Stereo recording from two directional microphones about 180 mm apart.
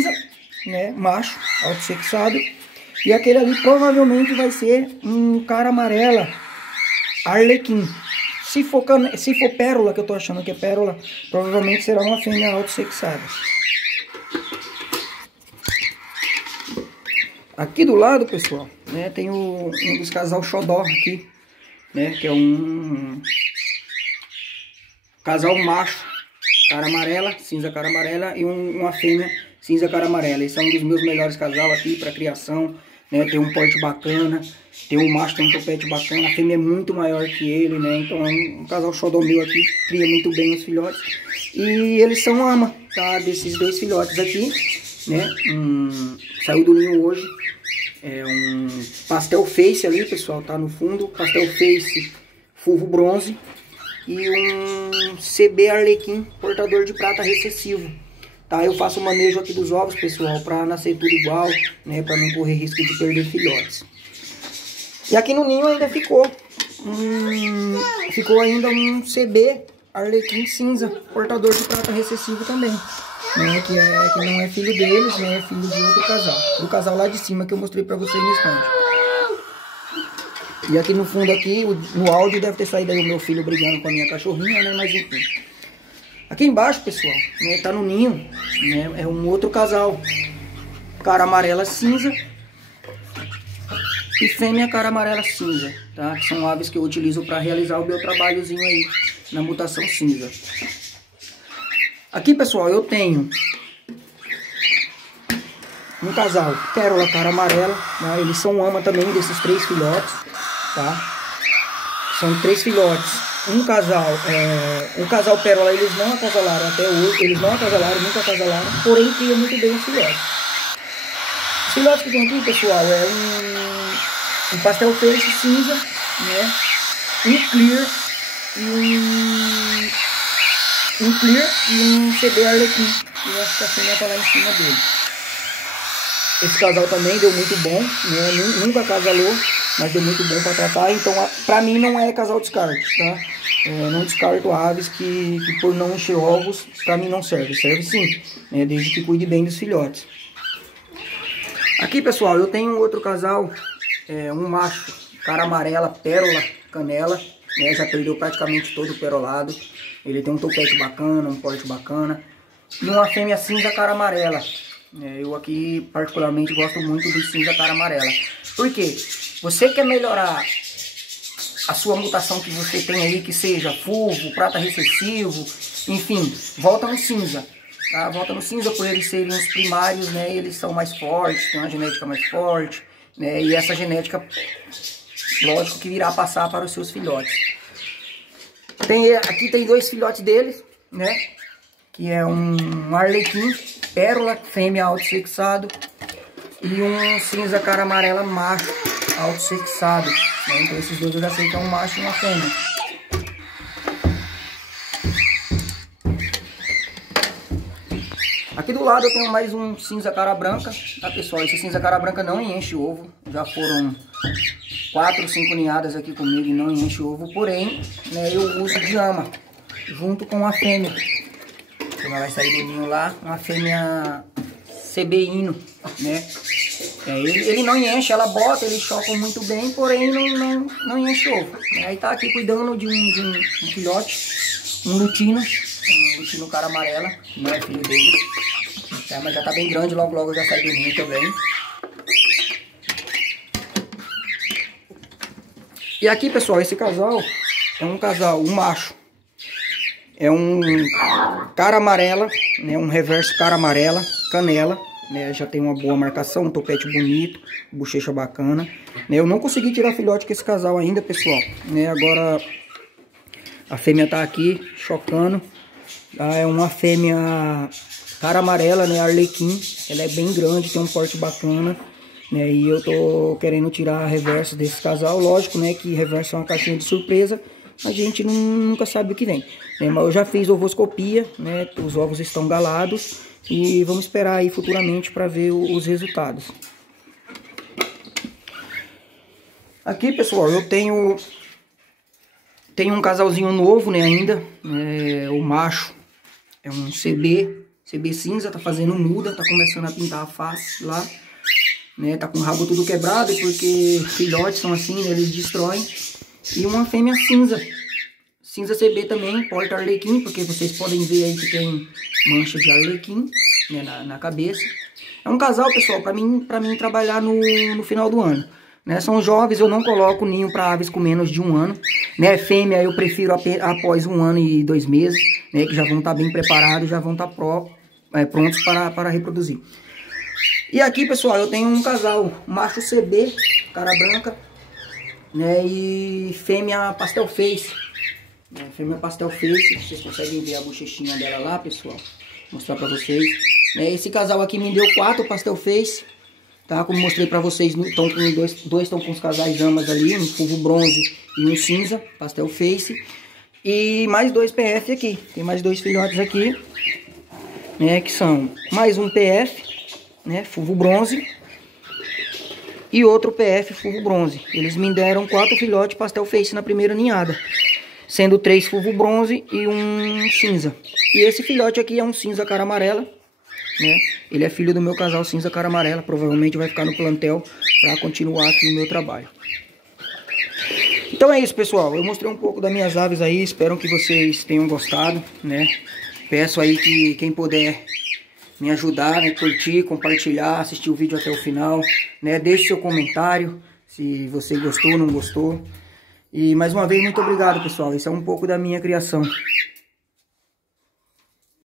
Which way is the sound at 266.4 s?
20° left (ahead or behind).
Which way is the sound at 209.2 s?
5° right (ahead or behind).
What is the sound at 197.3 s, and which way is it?
Speech, 15° right (ahead or behind).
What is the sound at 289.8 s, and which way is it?
Speech, 15° left (ahead or behind).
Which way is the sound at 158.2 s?
Centre (ahead or behind).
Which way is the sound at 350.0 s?
25° left (ahead or behind).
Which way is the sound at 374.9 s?
15° left (ahead or behind).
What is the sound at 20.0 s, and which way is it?
Speech, 25° right (ahead or behind).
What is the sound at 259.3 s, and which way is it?
Speech, 20° right (ahead or behind).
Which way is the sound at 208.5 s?
20° right (ahead or behind).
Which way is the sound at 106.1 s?
Centre (ahead or behind).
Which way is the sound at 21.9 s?
Centre (ahead or behind).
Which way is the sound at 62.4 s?
10° right (ahead or behind).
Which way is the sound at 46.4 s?
10° right (ahead or behind).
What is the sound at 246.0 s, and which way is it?
Speech, 5° right (ahead or behind).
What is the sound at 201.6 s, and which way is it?
Speech, centre (ahead or behind).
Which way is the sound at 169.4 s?
5° right (ahead or behind).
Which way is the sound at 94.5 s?
10° right (ahead or behind).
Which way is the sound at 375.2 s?
5° right (ahead or behind).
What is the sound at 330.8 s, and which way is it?
A man's voice, centre (ahead or behind).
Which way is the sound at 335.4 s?
15° left (ahead or behind).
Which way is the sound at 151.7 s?
Centre (ahead or behind).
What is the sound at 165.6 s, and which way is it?
Speech, 5° right (ahead or behind).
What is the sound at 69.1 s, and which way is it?
Speech, 20° right (ahead or behind).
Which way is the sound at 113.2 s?
15° right (ahead or behind).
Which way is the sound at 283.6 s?
25° left (ahead or behind).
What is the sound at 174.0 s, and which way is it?
Speech, 5° left (ahead or behind).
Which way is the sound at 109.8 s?
20° right (ahead or behind).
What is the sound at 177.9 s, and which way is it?
Speech, 15° left (ahead or behind).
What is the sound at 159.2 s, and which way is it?
Speech, 20° right (ahead or behind).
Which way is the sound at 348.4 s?
10° left (ahead or behind).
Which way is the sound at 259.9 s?
20° right (ahead or behind).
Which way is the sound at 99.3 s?
Centre (ahead or behind).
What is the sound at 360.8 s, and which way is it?
Speech, 15° left (ahead or behind).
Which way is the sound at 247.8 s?
5° right (ahead or behind).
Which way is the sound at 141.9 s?
15° right (ahead or behind).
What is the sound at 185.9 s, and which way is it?
Speech, centre (ahead or behind).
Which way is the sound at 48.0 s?
10° right (ahead or behind).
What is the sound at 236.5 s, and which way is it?
Speech, 10° left (ahead or behind).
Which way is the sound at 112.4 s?
5° right (ahead or behind).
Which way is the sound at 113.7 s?
Centre (ahead or behind).